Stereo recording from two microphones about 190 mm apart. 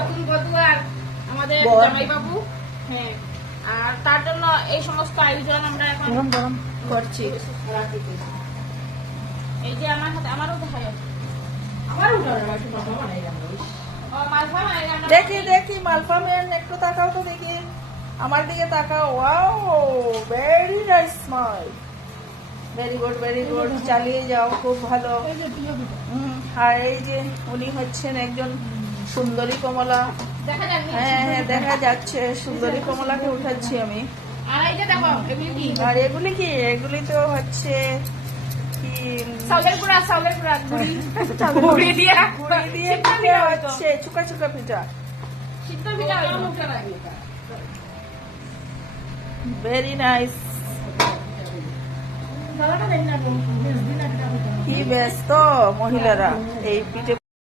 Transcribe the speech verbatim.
আমাদের জামাই বাবু, হ্যাঁ, আর তার জন্য এই সমস্ত আয়োজন আমরা এখন করছি। এই যে আমার হাতে আমারও দেখায়, দেখি দেখি মালপা মেন একটু তাকাও তো দেখি, আমার দিকে তাকাও। Wow, very nice smile, very good very good, চালিয়ে যাও, খুব ভালো। আর এই যে উনি হচ্ছেন একজন সুন্দরী কমলা, হ্যাঁ হ্যাঁ দেখা যাচ্ছে, সুন্দরী কমলাকে উঠাচ্ছি আমি। আর এগুলি কি? এগুলি তো হচ্ছে চুকা চুকা পিঠা, ভেরি নাইস। কি ব্যস্ত মহিলারা এই পিঠে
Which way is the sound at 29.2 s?
20° right (ahead or behind).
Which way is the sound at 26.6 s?
15° right (ahead or behind).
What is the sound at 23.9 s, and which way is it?
A woman's voice, 20° right (ahead or behind).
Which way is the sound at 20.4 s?
20° right (ahead or behind).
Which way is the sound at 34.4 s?
40° right (ahead or behind).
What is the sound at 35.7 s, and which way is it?
A woman's voice, 20° right (ahead or behind).